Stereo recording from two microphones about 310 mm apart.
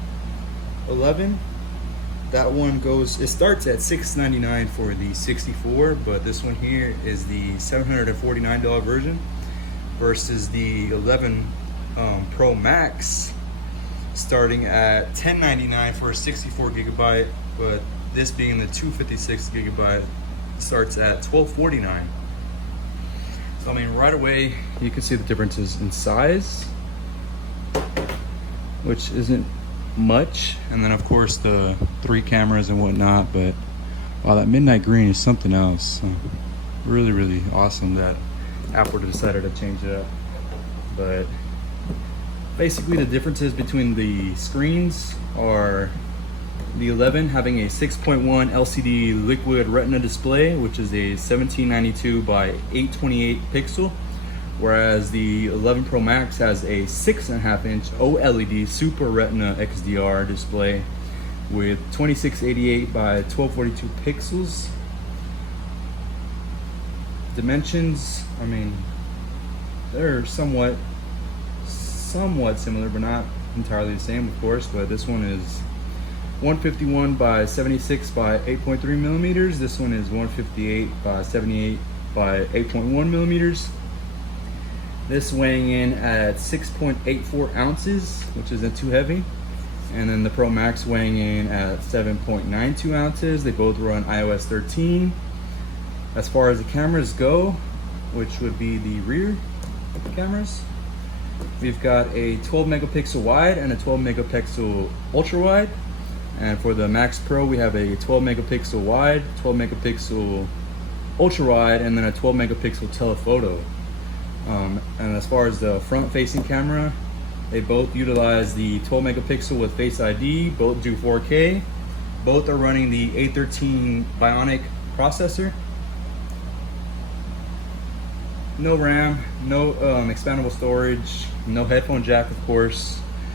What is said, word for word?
eleven. That one goes, it starts at six ninety-nine for the sixty-four, but this one here is the seven hundred forty-nine dollar version versus the eleven um, Pro Max, starting at ten ninety-nine for a sixty-four gigabyte, but this being the two fifty-six gigabyte starts at twelve forty-nine. So I mean, right away you can see the differences in size, which isn't much, and then of course the three cameras and whatnot. But wow, that midnight green is something else. So really really awesome that Apple decided to change it up. But basically the differences between the screens are the eleven having a six point one L C D liquid retina display, which is a seventeen ninety-two by eight twenty-eight pixel, whereas the eleven Pro Max has a six and a half inch OLED Super Retina X D R display with twenty-six eighty-eight by twelve forty-two pixels. Dimensions, I mean, they're somewhat somewhat similar, but not entirely the same, of course. But this one is one fifty-one by seventy-six by eight point three millimeters. This one is one fifty-eight by seventy-eight by eight point one millimeters. This weighing in at six point eight four ounces, which isn't too heavy. And then the Pro Max weighing in at seven point nine two ounces. They both run i O S thirteen. As far as the cameras go, which would be the rear cameras, we've got a twelve megapixel wide and a twelve megapixel ultra wide. And for the Max Pro, we have a twelve megapixel wide, twelve megapixel ultra wide, and then a twelve megapixel telephoto. Um, and as far as the front facing camera, they both utilize the twelve megapixel with Face I D, both do four K, both are running the A thirteen Bionic processor. No RAM, no um, expandable storage, no headphone jack, of course.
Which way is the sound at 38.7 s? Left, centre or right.
Left.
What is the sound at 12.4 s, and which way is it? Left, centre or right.
Speech, left.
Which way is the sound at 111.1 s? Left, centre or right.
Left.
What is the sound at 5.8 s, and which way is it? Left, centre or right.
Speech, left.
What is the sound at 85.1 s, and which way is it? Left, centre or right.
Speech, left.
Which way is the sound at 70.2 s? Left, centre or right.
Left.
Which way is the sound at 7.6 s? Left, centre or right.
Left.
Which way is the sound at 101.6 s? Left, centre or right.
Left.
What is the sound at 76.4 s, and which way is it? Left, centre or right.
Speech, left.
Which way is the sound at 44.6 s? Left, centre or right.
Left.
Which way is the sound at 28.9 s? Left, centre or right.
Left.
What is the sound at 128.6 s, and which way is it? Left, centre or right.
Speech, left.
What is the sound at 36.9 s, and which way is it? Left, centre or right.
Speech, right.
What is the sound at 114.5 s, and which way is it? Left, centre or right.
Speech, left.